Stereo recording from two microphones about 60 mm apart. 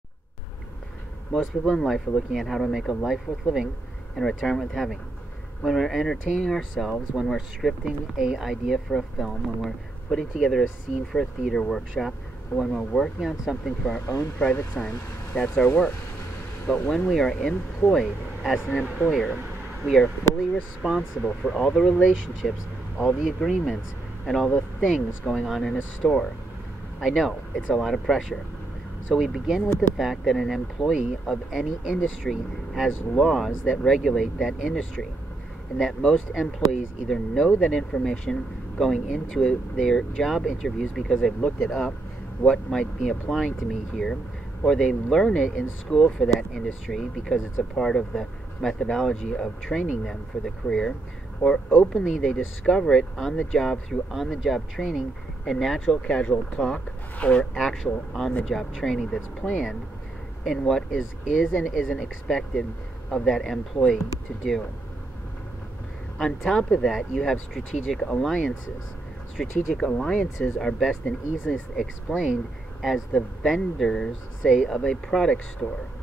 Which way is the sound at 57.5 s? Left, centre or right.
Centre.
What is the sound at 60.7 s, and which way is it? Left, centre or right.
Speech, centre.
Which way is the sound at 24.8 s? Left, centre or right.
Centre.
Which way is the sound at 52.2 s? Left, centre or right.
Centre.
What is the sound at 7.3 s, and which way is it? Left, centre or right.
Speech, centre.